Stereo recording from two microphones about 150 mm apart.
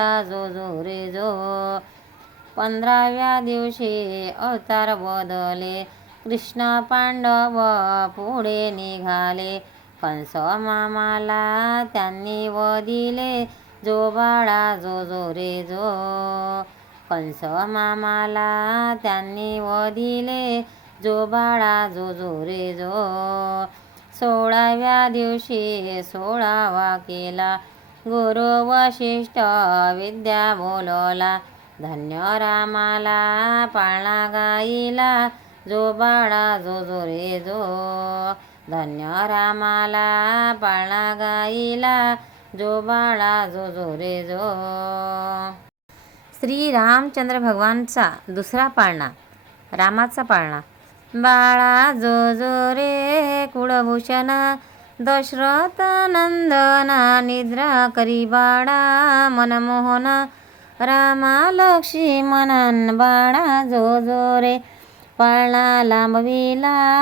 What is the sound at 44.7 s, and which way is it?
Mantra, 25° right (ahead or behind).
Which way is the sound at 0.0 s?
30° right (ahead or behind).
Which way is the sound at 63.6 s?
10° right (ahead or behind).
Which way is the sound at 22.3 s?
30° right (ahead or behind).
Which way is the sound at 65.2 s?
30° right (ahead or behind).